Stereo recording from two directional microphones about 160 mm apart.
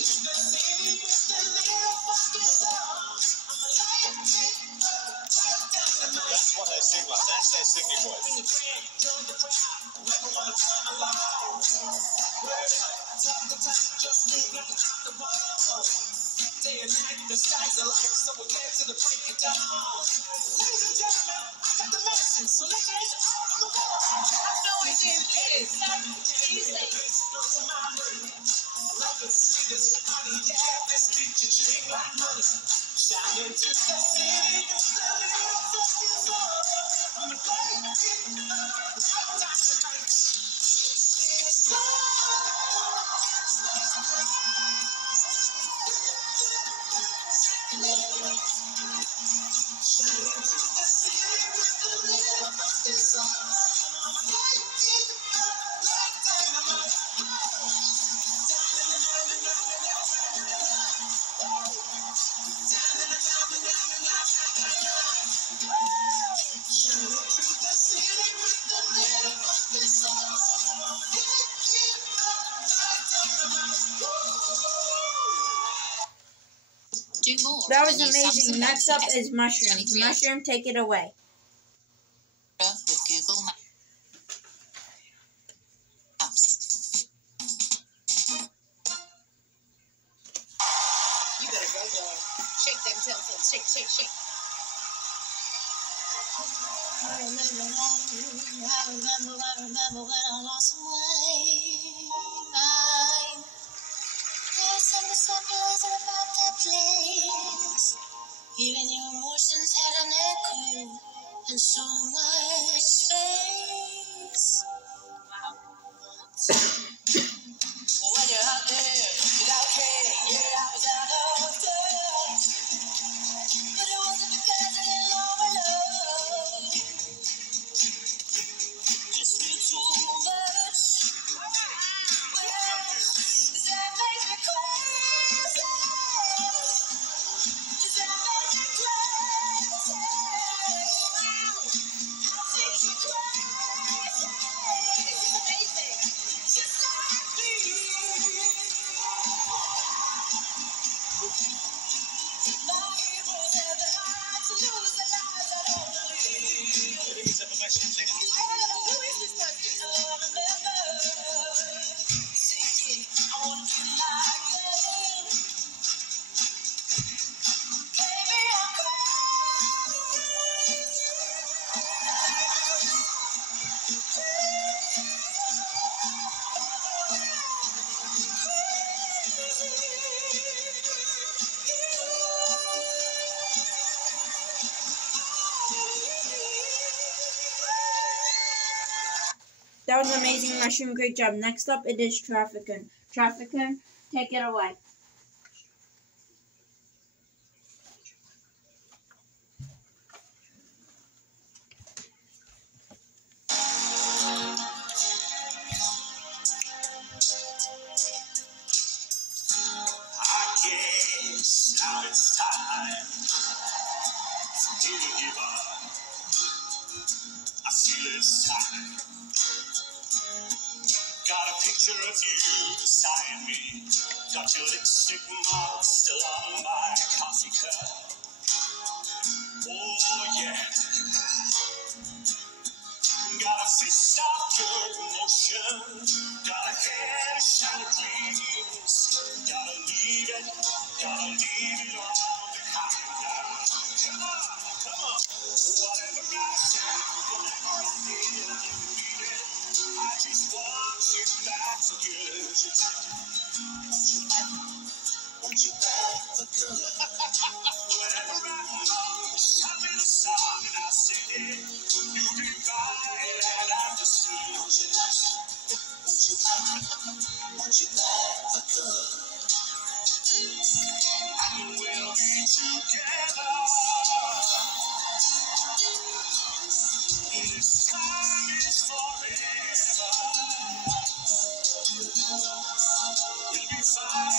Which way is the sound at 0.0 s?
50° right (ahead or behind).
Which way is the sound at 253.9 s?
50° right (ahead or behind).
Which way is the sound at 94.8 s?
50° right (ahead or behind).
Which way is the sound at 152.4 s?
50° right (ahead or behind).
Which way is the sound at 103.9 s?
50° right (ahead or behind).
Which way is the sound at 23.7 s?
50° right (ahead or behind).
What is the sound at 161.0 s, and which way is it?
Music, 50° right (ahead or behind).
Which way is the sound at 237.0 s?
40° right (ahead or behind).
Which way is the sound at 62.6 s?
50° right (ahead or behind).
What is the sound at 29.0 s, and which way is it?
Music, 50° right (ahead or behind).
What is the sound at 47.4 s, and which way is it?
Music, 50° right (ahead or behind).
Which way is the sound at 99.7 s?
50° right (ahead or behind).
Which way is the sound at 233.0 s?
50° right (ahead or behind).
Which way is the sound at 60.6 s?
50° right (ahead or behind).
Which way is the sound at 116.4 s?
50° right (ahead or behind).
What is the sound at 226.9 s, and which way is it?
Speech, 50° right (ahead or behind).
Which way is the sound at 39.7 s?
50° right (ahead or behind).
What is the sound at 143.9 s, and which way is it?
Music, 50° right (ahead or behind).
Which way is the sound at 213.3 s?
50° right (ahead or behind).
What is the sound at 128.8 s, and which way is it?
Music, 45° right (ahead or behind).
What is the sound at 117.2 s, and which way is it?
Music, 50° right (ahead or behind).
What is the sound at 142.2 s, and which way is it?
Music, 50° right (ahead or behind).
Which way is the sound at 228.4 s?
50° right (ahead or behind).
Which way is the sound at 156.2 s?
50° right (ahead or behind).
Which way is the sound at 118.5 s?
45° right (ahead or behind).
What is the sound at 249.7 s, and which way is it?
Music, 50° right (ahead or behind).